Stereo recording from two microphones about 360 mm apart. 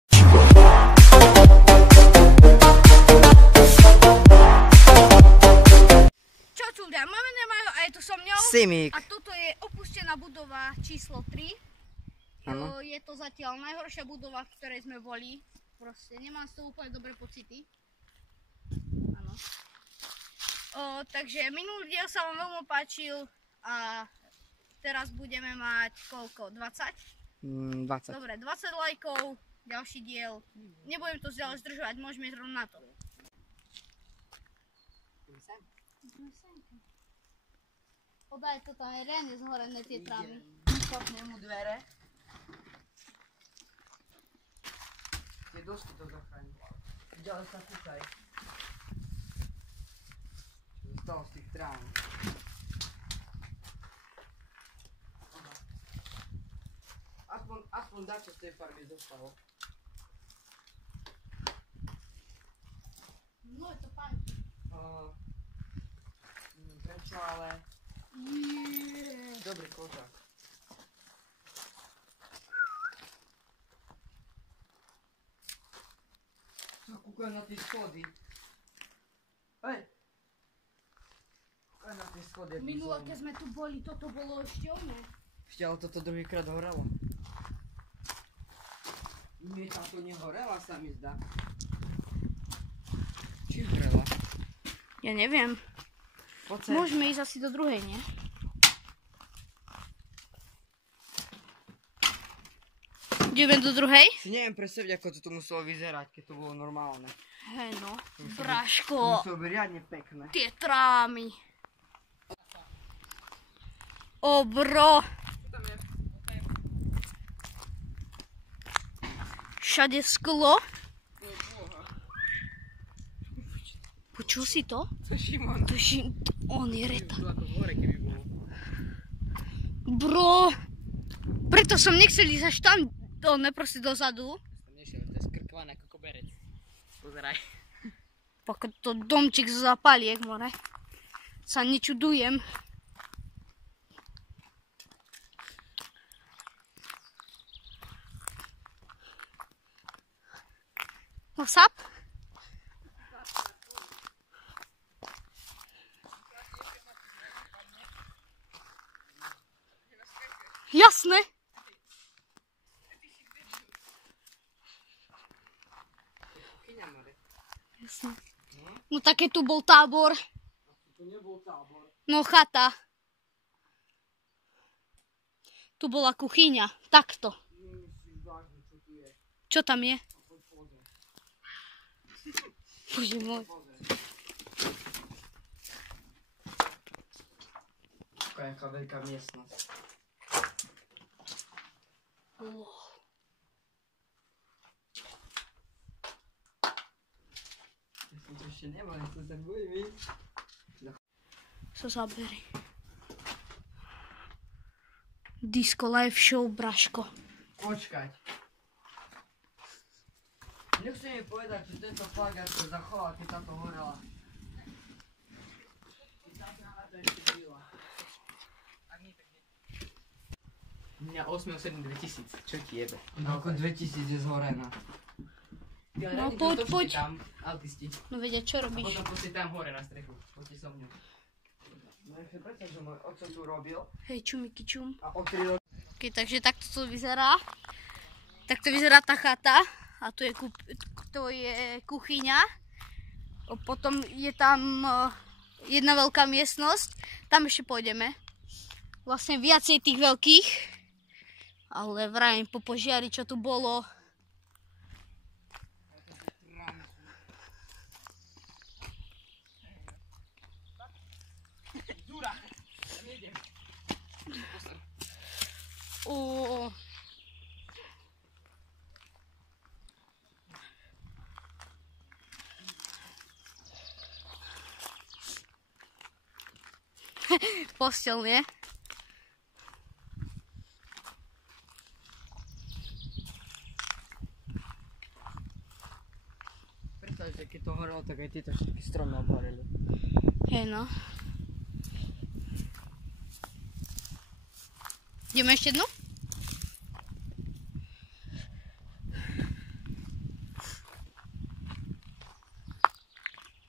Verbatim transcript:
Čau ľudia, moje meno je Majo a je tu so mňou. Simík. A toto je opustená budova číslo tri. Jo, je to zatiaľ najhoršia budova, v ktorej sme boli. Proste nemám z toho úplne dobré pocity. Áno. O, takže minulý diel sa vám veľmi páčil a teraz budeme mať koľko? dvadsať? Mm, dvadsať. Dobre, dvadsať lajkov, ďalší diel. Nebudem to ďalej zdržovať, môžeme ísť rovno na to. Podaj to tam je reálne zhorené tie trámy. Kopnem mu dvere. Tie dosky to zachráni. Ďalej sa kúkaj. Čo zostalo z tých trám. Aspoň, aspoň dačo z tej farby zostalo. No je to panky. Uh, neviem prečo, ale... Yeah. Dobrý kožák. Sa kúkaj na tie schody. Hej! Kúkaj na tie schody. Minule, keď sme tu boli, toto bolo ešte oné. Ešte, ale toto druhýkrát horelo. Nie, táto nehorela, sa mi zdá. Či horela? Ja neviem. Poďme. Môžeme ísť asi do druhej, nie? Ideme do druhej? Si neviem predstaviť, ako to tu muselo vyzerať, keď to bolo normálne. Hej no, Bráško. Muselo byť riadne pekné. Tie trámy. O bro. Všade sklo. Počul si to? To je Šimon. To je Šimon. On je reta. Bro. Preto som nechcel ísť až tam. To neproste dozadu. Som nešiel, to je skrkvané ako koberec. Pozeraj. Pokud to domček zo zapaliek, more. Sa nečudujem. What's up? Jasne. Jasne. No také tu bol tábor. Tu nebol tábor. No chata. Tu bola kuchyňa. Takto. Čo tam je? Bože môj. Jaká veľká miestnosť. Wow. Ja som to ešte nemal, ja som sa bojím ísť. Sa zaberi. Disco live show Braško. Počkať. Nechci mi povedať, že tento plagát sa zachoval, keď táto horela. Keď táto hata ešte žila. Ak nie, tak nie. Mňa ôsmeho siedmeho dvetisíc. Čo ti jebe? No ako dvetisíc je zhorená. No poď, poď. Tam, altisti. No vedia, čo robíš? A potom poďte tam hore na strechu. Poďte so mňou. No ja si predstav, že môj oco tu robil. Hej, čumiky čum. A o tri roky. Ok, takže takto to vyzerá. Takto vyzerá tá chata. A tu je, to je kuchyňa. Potom je tam jedna veľká miestnosť. Tam ešte pôjdeme. Vlastne viacej tých veľkých. Ale vrajím po požiari, čo tu bolo. O. Postel, nie? Predstav, že keď to horelo, tak aj tieto všetky stromy obhoreli. Hej no. Ideme ešte jednu?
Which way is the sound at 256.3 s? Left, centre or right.
Left.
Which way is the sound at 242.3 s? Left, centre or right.
Centre.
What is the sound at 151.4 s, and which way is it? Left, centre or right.
Speech, centre.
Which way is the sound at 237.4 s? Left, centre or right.
Centre.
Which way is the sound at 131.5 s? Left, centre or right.
Centre.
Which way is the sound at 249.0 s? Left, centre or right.
Centre.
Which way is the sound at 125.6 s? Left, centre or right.
Centre.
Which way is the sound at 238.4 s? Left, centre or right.
Centre.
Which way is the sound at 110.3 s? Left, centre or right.
Centre.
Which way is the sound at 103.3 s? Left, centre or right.
Centre.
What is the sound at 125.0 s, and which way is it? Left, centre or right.
Speech, centre.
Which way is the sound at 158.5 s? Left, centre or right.
Centre.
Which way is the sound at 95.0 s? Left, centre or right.
Centre.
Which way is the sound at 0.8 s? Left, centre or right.
Centre.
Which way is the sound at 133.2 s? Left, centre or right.
Centre.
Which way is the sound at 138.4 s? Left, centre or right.
Centre.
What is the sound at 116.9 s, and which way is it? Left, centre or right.
Walk, centre.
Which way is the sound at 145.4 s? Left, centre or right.
Centre.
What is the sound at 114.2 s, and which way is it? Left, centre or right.
A woman's voice, centre.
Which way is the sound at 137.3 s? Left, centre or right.
Centre.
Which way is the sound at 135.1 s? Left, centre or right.
Right.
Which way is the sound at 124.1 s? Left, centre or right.
Centre.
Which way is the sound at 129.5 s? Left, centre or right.
Centre.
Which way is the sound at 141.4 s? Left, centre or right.
Centre.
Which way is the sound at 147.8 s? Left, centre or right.
Centre.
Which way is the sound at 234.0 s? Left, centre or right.
Centre.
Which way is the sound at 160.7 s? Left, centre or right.
Centre.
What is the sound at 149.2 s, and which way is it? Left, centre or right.
Biting, centre.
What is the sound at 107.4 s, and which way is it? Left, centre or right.
Speech, centre.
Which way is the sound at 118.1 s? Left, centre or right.
Centre.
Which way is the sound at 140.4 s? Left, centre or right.
Centre.